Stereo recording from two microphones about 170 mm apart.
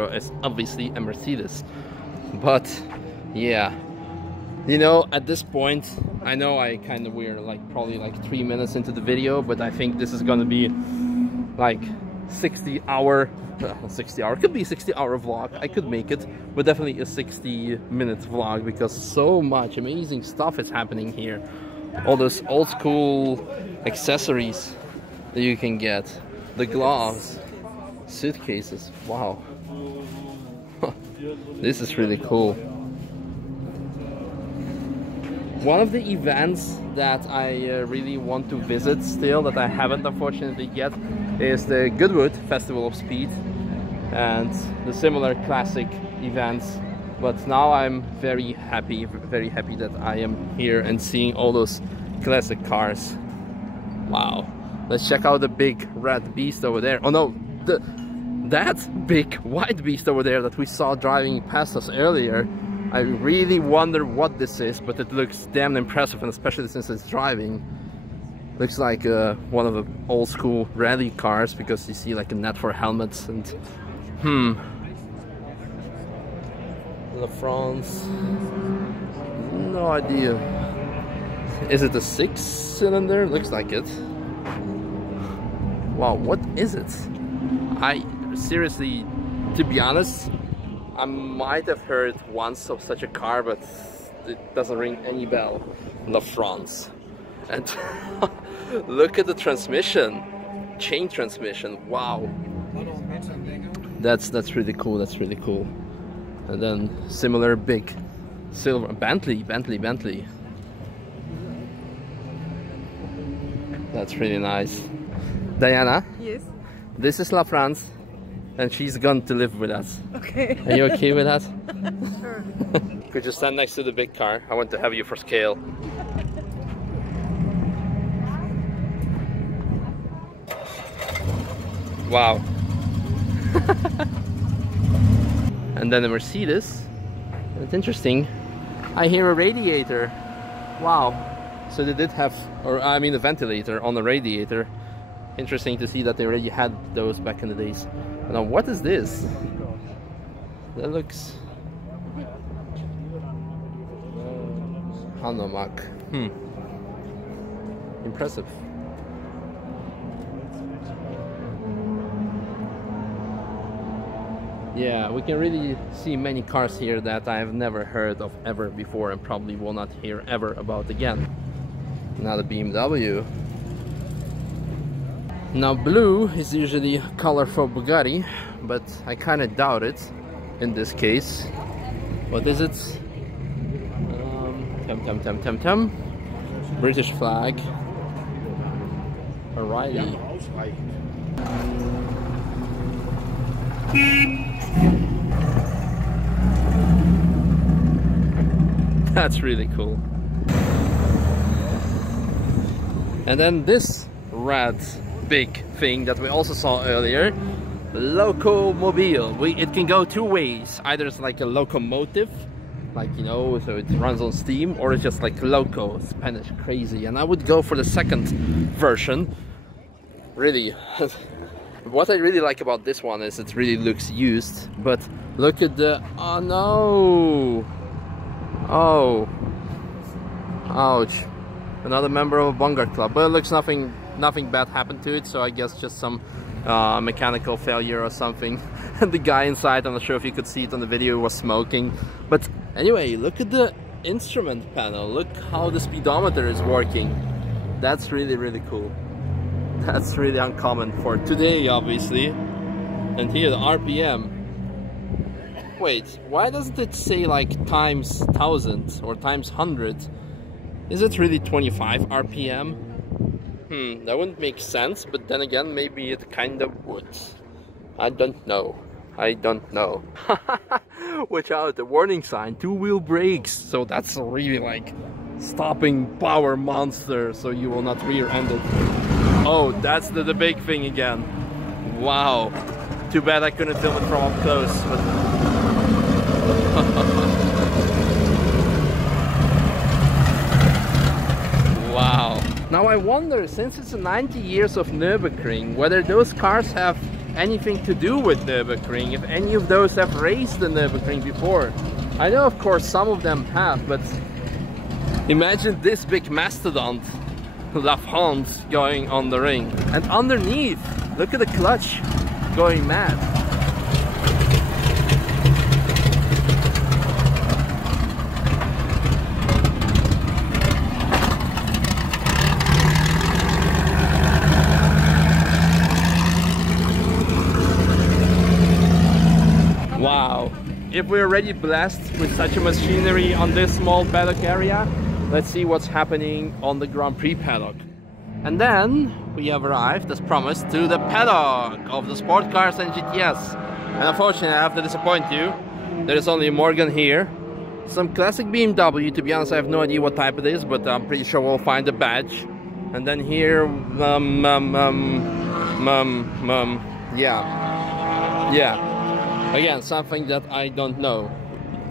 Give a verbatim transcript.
is obviously a Mercedes. But yeah, you know, at this point, I know I kind of we're like probably like three minutes into the video, but I think this is gonna be like sixty hour uh, sixty hour, could be sixty hour vlog. I could make it, but definitely a sixty minute vlog, because so much amazing stuff is happening here. All those old school accessories that you can get, the gloves, suitcases, wow. This is really cool. One of the events that I uh, really want to visit still, that I haven't unfortunately yet, is the Goodwood Festival of Speed and the similar classic events. But now I'm very happy, very happy that I am here and seeing all those classic cars. Wow. Let's check out the big red beast over there. Oh no, the, that big white beast over there that we saw driving past us earlier. I really wonder what this is, but it looks damn impressive, and especially since it's driving. Looks like uh, one of the old school rally cars, because you see like a net for helmets and hmm. La France, no idea. Is it a six cylinder? Looks like it. Wow, what is it? I seriously, to be honest, I might have heard once of such a car, but it doesn't ring any bell. La France. And look at the transmission, chain transmission. Wow, that's that's really cool. That's really cool. And then similar big silver Bentley, Bentley, Bentley. That's really nice. Diana? Yes? This is La France, and she's going to live with us. Okay. Are you okay with that? Sure. Could you stand next to the big car? I want to have you for scale. Wow. And then the Mercedes. It's interesting. I hear a radiator. Wow. So they did have, or I mean a ventilator on the radiator. Interesting to see that they already had those back in the days. Now what is this? That looks... Hanomag. Hmm. Impressive. Yeah, we can really see many cars here that I have never heard of ever before, and probably will not hear ever about again. Now the B M W. Now blue is usually a color for Bugatti, but I kind of doubt it in this case. What is it? Um, tum tum tum tum tum. British flag. O'Reilly. That's really cool. And then this rad big thing that we also saw earlier, Locomobile. We, it can go two ways. Either it's like a locomotive, like, you know, so it runs on steam, or it's just like loco, Spanish crazy. And I would go for the second version. Really, what I really like about this one is it really looks used, but look at the, oh no, oh, ouch, another member of a Bongard club. But it looks nothing, nothing bad happened to it, so I guess just some uh, mechanical failure or something. And the guy inside, I'm not sure if you could see it on the video, was smoking. But anyway, look at the instrument panel, look how the speedometer is working. That's really, really cool. That's really uncommon for today, obviously. And here the R P M. Wait, why doesn't it say like times thousand or times hundred? Is it really twenty-five R P M? Hmm, that wouldn't make sense, but then again, maybe it kind of would. I don't know. I don't know. Watch out, the warning sign, two-wheel brakes. So that's really like stopping power monster, so you will not rear-end it. Oh, that's the, the big thing again. Wow. Too bad I couldn't film it from up close. But wow. Now I wonder, since it's ninety years of Nürburgring, whether those cars have anything to do with Nürburgring, if any of those have raced the Nürburgring before. I know, of course, some of them have, but imagine this big mastodon. La France going on the ring, and underneath, look at the clutch going mad. Wow, if we're already blessed with such a machinery on this small paddock area, let's see what's happening on the Grand Prix paddock. And then we have arrived, as promised, to the paddock of the sport cars and G T S. And unfortunately, I have to disappoint you. There is only Morgan here. Some classic B M W, to be honest, I have no idea what type it is, but I'm pretty sure we'll find a badge. And then here, um, um, um, um, um, yeah, yeah. Again, something that I don't know.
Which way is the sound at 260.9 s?
45° left (ahead or behind).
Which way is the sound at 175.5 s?
30° left (ahead or behind).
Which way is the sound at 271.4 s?
15° right (ahead or behind).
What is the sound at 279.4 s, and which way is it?
Speech, 25° left (ahead or behind).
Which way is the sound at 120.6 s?
35° left (ahead or behind).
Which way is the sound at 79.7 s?
15° left (ahead or behind).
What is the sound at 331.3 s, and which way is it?
Speech, 5° right (ahead or behind).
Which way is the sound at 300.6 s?
20° right (ahead or behind).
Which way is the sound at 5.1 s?
45° left (ahead or behind).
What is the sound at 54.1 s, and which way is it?
Speech, 35° left (ahead or behind).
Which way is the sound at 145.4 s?
Centre (ahead or behind).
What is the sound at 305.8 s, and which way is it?
Speech, centre (ahead or behind).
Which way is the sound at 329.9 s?
45° left (ahead or behind).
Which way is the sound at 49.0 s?
15° right (ahead or behind).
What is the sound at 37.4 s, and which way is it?
Speech, 20° left (ahead or behind).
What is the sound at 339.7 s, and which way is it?
Speech, 20° right (ahead or behind).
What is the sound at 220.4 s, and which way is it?
Speech, 25° left (ahead or behind).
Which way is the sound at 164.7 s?
45° right (ahead or behind).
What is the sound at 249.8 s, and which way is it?
Speech, 20° left (ahead or behind).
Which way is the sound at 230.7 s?
20° left (ahead or behind).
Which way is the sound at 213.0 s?
25° left (ahead or behind).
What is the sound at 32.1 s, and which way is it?
Speech, 25° left (ahead or behind).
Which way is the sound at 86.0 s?
15° left (ahead or behind).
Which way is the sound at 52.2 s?
15° left (ahead or behind).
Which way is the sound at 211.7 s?
60° left (ahead or behind).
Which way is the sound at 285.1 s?
Centre (ahead or behind).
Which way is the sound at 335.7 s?
5° right (ahead or behind).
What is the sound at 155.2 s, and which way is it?
Speech, 20° left (ahead or behind).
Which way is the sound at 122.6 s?
35° left (ahead or behind).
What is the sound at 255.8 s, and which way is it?
Speech, 40° left (ahead or behind).